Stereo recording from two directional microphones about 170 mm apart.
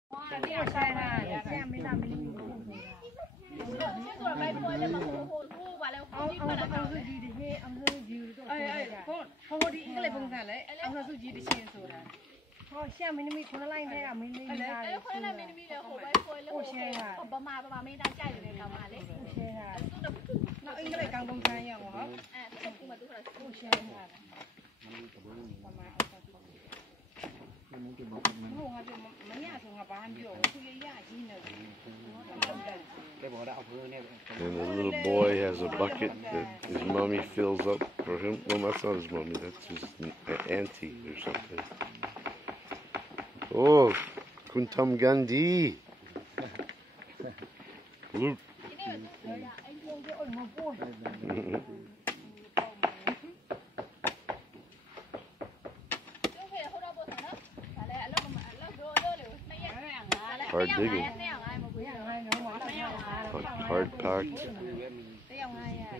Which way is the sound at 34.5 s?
10° right (ahead or behind).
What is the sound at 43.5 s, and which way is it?
Speech, 20° right (ahead or behind).